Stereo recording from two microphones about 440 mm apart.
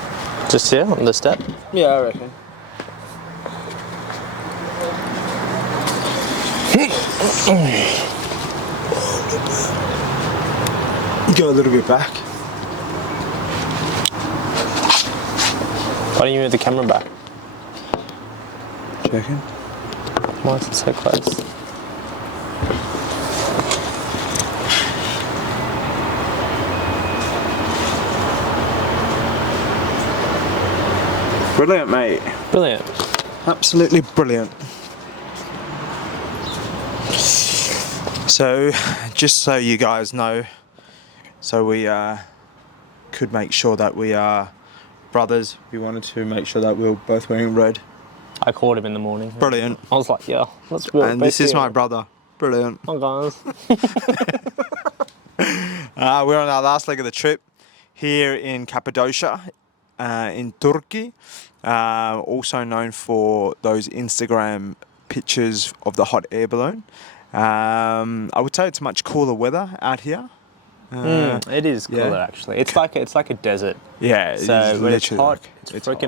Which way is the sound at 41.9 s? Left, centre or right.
Left.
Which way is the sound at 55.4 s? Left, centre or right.
Left.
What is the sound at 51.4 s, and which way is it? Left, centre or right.
Speech, left.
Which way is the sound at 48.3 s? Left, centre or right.
Right.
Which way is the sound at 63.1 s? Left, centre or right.
Centre.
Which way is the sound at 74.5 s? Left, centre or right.
Right.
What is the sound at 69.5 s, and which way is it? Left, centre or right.
Speech, left.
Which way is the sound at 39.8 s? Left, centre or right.
Left.